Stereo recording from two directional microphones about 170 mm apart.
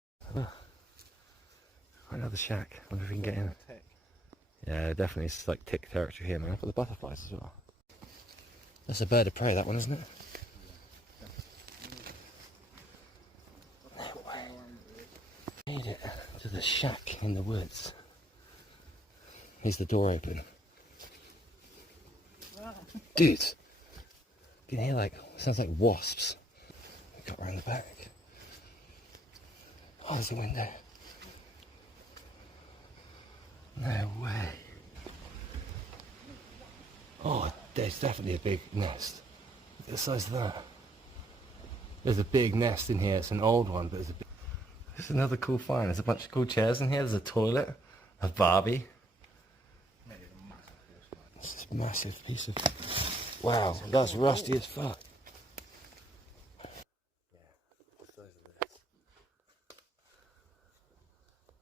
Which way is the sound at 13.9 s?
25° left (ahead or behind).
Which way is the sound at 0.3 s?
25° left (ahead or behind).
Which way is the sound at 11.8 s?
60° right (ahead or behind).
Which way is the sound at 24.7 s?
70° left (ahead or behind).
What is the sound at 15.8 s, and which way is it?
Speech, 25° left (ahead or behind).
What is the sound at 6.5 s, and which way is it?
Speech, 15° left (ahead or behind).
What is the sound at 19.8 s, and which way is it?
Speech, 45° left (ahead or behind).